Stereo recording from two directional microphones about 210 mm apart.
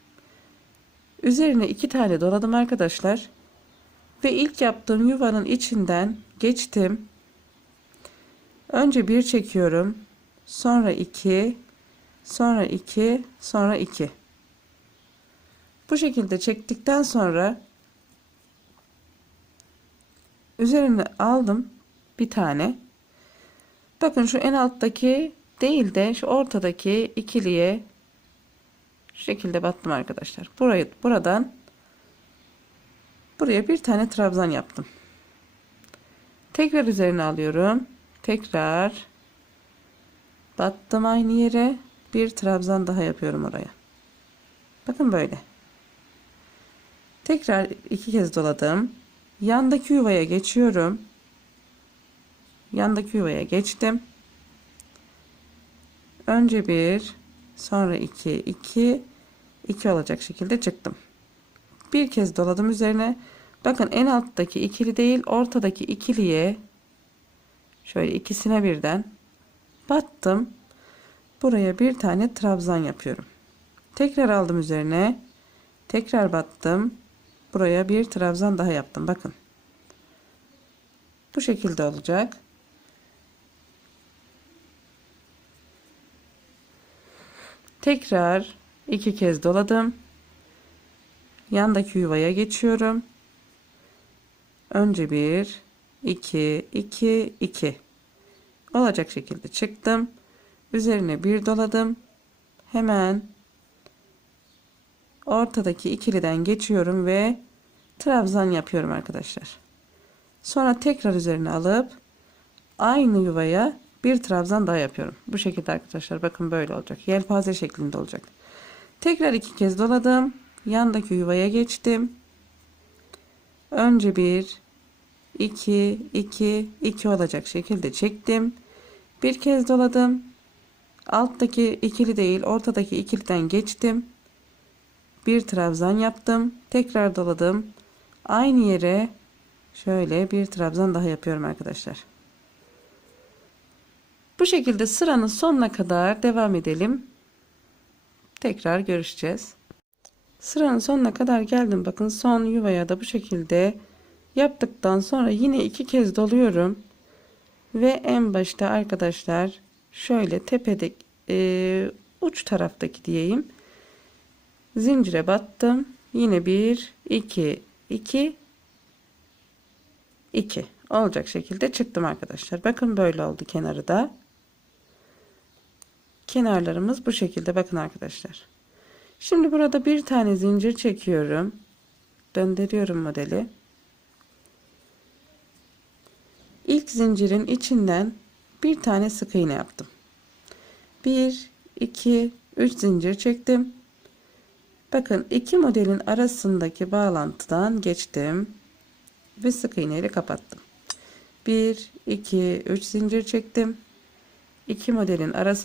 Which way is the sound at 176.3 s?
5° right (ahead or behind).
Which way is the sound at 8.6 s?
15° right (ahead or behind).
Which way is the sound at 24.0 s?
15° right (ahead or behind).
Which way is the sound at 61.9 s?
15° right (ahead or behind).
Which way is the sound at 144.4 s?
5° right (ahead or behind).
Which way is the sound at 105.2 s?
15° right (ahead or behind).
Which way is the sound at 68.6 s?
10° right (ahead or behind).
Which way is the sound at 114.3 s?
15° right (ahead or behind).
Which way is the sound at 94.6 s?
15° right (ahead or behind).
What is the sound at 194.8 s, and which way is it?
Speech, 15° right (ahead or behind).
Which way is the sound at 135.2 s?
15° right (ahead or behind).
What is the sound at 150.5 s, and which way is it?
Speech, 5° right (ahead or behind).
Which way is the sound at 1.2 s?
15° right (ahead or behind).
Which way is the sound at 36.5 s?
5° right (ahead or behind).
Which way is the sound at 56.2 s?
15° right (ahead or behind).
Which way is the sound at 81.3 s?
15° right (ahead or behind).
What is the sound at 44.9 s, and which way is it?
Speech, 15° right (ahead or behind).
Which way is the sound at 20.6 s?
15° right (ahead or behind).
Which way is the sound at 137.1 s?
15° right (ahead or behind).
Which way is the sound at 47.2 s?
15° right (ahead or behind).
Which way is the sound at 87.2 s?
5° right (ahead or behind).